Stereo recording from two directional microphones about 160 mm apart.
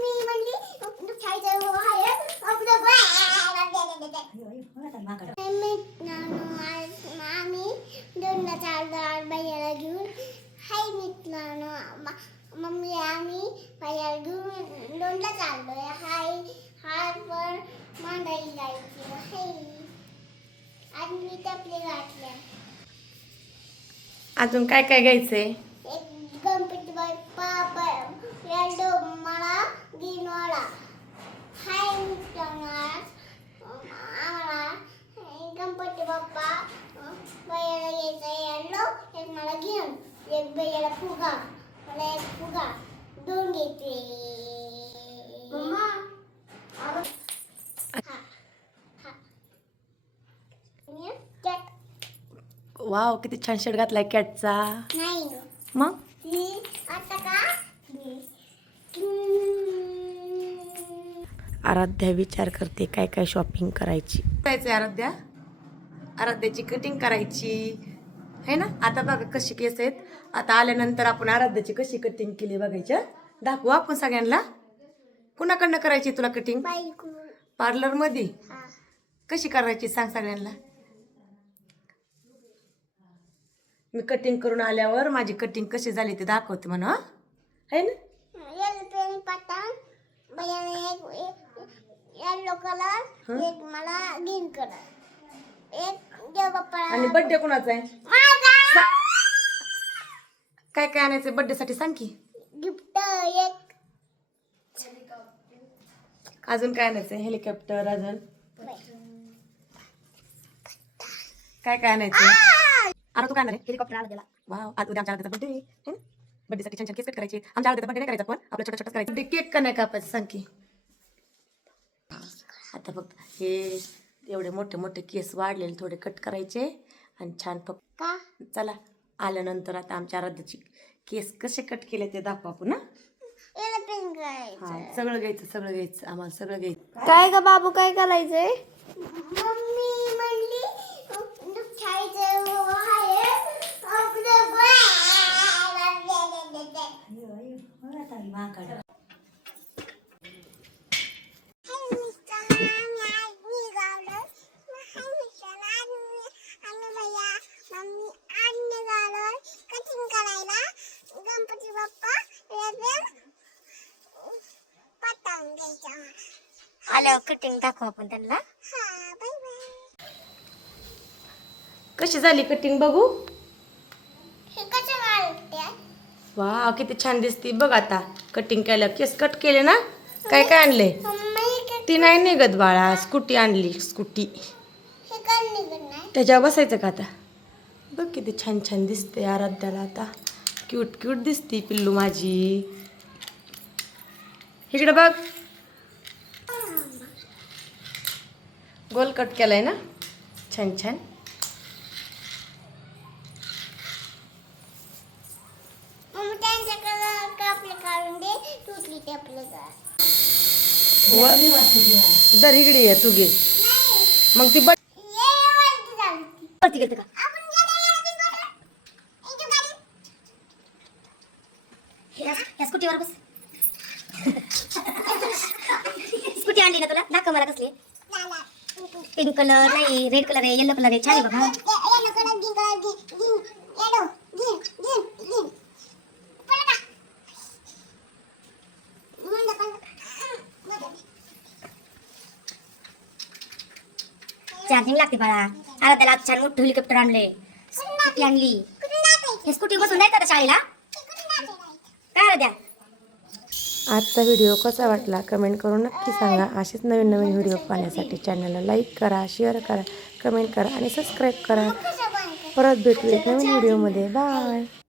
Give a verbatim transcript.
मी म्हणली दुखायचं हो आहे आपलं मामी दोनदा चाललो भैयाला घेऊन हाय मित्रांनो मम्मी आम्ही भैयाला घेऊन दोनदा चाललोय हाय हार पर मांडाई जायची हाय आज मी टपले घातल्या. अजून काय काय घ्यायचंय? गणपती बाप्पा येल्लो मला गिनवाला हाय मित्रांनो आम्हाला गणपती बाप्पा भैयाला घ्यायचा येल्लो एक मला घेऊन एक भैयाला फुगा मला एक फुगा दोन घेते. मम्मा हा हा वाव किती छान शर्ट घातलाय कॅटचा. नाही मग आता का आराध्या विचार करते काय काय शॉपिंग करायची. करायचंय आराध्या आराध्याची कटिंग करायची है ना. आता बघा कशी केस आहेत. आता आल्यानंतर आपण आराध्याची कशी कटिंग केली बघायच्या दाखवू आपण सगळ्यांना. कुणाकडनं करायची तुला कटिंग? पार्लर मध्ये. कशी करायची सांग सगळ्यांना. मी कटिंग करून आल्यावर माझी कटिंग कशी झाली ते दाखवते म्हणा है ना. येलो कलर एक मला ग्रीन कलर एक देव बाप्पा. आणि बर्थडे कोणाचा आहे? माझा. काय काय आणायचं बर्थडे साठी सांग की. गिफ्ट एक. अजून काय आणायचं? हेलिकॉप्टर. अजून काय काय आणायचं? अरे तू काय आणणार? हेलिकॉप्टर आला गेला. वाव आज उद्या आमच्या आराध्याचा बर्थडे आहे. बर्थडे साठी छान छान केस कट करायचे. आमच्या आराध्याचा बर्थडे नाही करायचा पण आपला छोटा छोटा करायचा. केक का नाही कापायचं सांग की. आता फक्त हे एवढे मोठे मोठे केस वाढलेले थोडे कट करायचे आणि छान फक्त का. चला आल्यानंतर आता आमच्या आराध्याची केस कसे कट केले ते दाखवू आपण ना. सगळं घ्यायचं सगळं घ्यायचं आम्हाला सगळं घ्यायचं. काय ग बाबू काय करायचंय? मम्मी म्हणली दुखायचं हो आहे आपलं माकड. आल्यावर कटिंग दाखवू आपण त्यांना. कशी झाली कटिंग बघू. वाव किती छान दिसती बघ. आता कटिंग केलं केस कट केले ना. काय काय आणले? ती नाही निघत बाळा. स्कूटी आणली स्कूटी. त्याच्यावर बसायचं का आता. बघ किती छान छान दिसते आराध्याला. आता क्यूट क्यूट दिसती पिल्लू माझी. इकडे बघ गोल कट केलाय ना छान छान. दर इकडे आहे तू घे मग ती बट स्कूटीवर बस. स्कूटी आणली ना तुला दाखव मला कसली. पिंक कलर नाही रेड कलर आहे येलो कलर आहे. छान आहे बाबा. चार्जिंग लागते बाळा. आता त्याला छान मोठं हेलिकॉप्टर आणले. स्कूटी आणली. हे स्कूटी बसून जायचं आता शाळेला. काय द्या. आजचा व्हिडिओ कसा वाटला कमेंट करून नक्की सांगा. असेच नवीन नवीन व्हिडिओ पाहण्यासाठी चॅनलला लाईक करा शेअर करा कमेंट करा आणि सबस्क्राईब करा. परत भेटू एक नवीन व्हिडिओमध्ये. बाय.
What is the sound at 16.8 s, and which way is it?
Child singing, centre (ahead or behind).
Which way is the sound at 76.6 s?
10° left (ahead or behind).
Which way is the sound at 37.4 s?
5° left (ahead or behind).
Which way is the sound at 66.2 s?
Centre (ahead or behind).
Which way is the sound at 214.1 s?
10° left (ahead or behind).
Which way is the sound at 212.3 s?
20° left (ahead or behind).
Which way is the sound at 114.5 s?
5° right (ahead or behind).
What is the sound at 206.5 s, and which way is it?
Child singing, 15° left (ahead or behind).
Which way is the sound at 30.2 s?
5° left (ahead or behind).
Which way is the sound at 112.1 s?
20° left (ahead or behind).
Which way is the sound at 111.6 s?
10° right (ahead or behind).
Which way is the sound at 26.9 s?
5° left (ahead or behind).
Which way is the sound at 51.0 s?
5° left (ahead or behind).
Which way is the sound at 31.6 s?
5° left (ahead or behind).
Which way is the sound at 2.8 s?
20° left (ahead or behind).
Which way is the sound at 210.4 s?
Centre (ahead or behind).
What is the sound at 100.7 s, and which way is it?
A woman's voice, 5° right (ahead or behind).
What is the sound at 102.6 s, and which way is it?
Child singing, 10° left (ahead or behind).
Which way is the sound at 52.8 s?
Centre (ahead or behind).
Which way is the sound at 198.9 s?
Centre (ahead or behind).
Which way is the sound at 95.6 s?
10° left (ahead or behind).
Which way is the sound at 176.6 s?
5° left (ahead or behind).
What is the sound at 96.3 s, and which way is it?
A child's voice, 10° left (ahead or behind).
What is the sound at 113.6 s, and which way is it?
Speech, 15° left (ahead or behind).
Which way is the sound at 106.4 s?
Centre (ahead or behind).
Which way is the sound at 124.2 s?
Centre (ahead or behind).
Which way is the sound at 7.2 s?
5° left (ahead or behind).